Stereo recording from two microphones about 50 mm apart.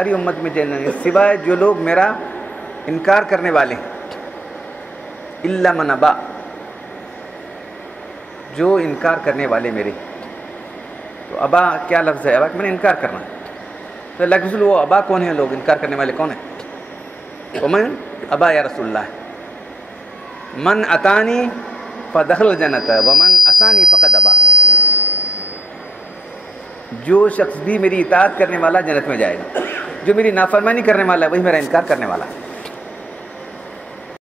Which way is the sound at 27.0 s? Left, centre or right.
Left.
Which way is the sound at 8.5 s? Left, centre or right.
Centre.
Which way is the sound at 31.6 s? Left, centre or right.
Centre.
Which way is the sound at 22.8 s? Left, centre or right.
Centre.